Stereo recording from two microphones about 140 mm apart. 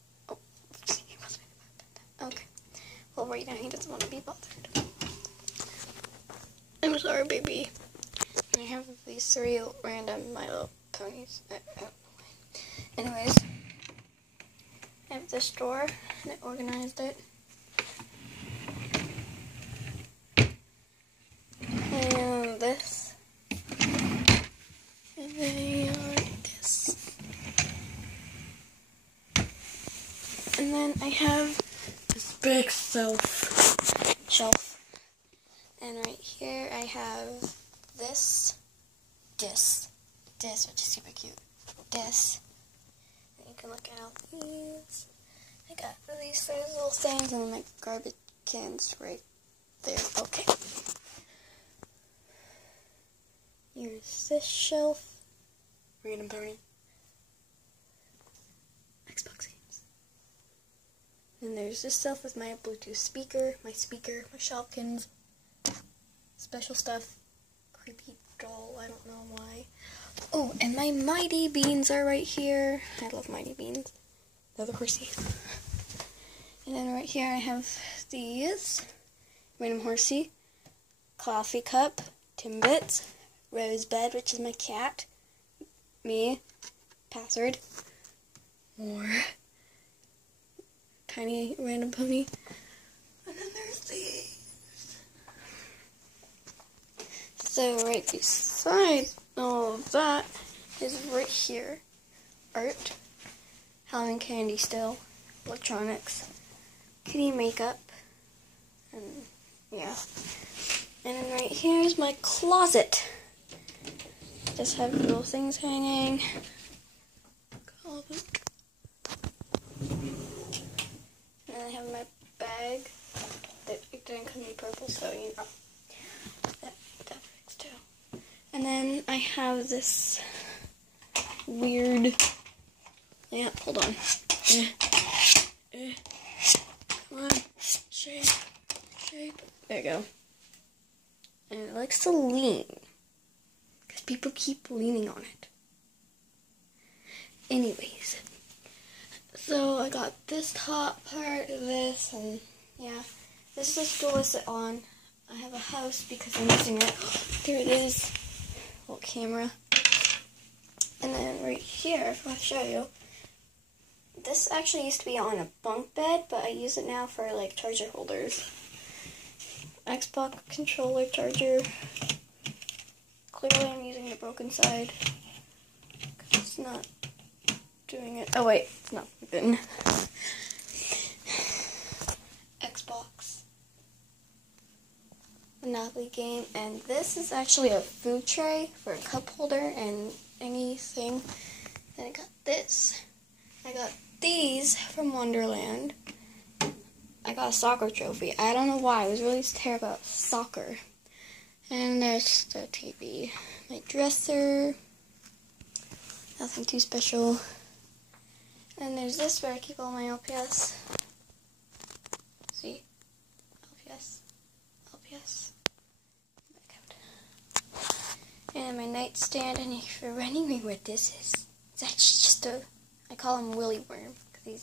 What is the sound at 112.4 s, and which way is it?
A woman's voice, 25° left (ahead or behind).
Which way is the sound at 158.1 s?
15° left (ahead or behind).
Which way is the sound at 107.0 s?
10° right (ahead or behind).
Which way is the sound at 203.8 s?
5° left (ahead or behind).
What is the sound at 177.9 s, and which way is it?
Speech, 5° left (ahead or behind).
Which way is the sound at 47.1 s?
40° right (ahead or behind).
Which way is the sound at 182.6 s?
Centre (ahead or behind).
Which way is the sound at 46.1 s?
15° right (ahead or behind).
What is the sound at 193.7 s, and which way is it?
A woman's voice, centre (ahead or behind).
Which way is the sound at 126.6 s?
Centre (ahead or behind).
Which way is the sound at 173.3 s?
10° left (ahead or behind).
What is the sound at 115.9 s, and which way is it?
Speech, 15° left (ahead or behind).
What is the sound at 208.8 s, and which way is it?
Speech, 5° right (ahead or behind).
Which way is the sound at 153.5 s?
Centre (ahead or behind).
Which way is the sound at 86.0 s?
5° left (ahead or behind).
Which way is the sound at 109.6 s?
20° left (ahead or behind).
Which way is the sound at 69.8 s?
5° left (ahead or behind).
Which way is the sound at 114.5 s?
5° right (ahead or behind).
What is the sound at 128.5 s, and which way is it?
Speech, 10° left (ahead or behind).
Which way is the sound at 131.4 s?
25° left (ahead or behind).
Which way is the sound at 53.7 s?
5° left (ahead or behind).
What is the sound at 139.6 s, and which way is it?
Speech, centre (ahead or behind).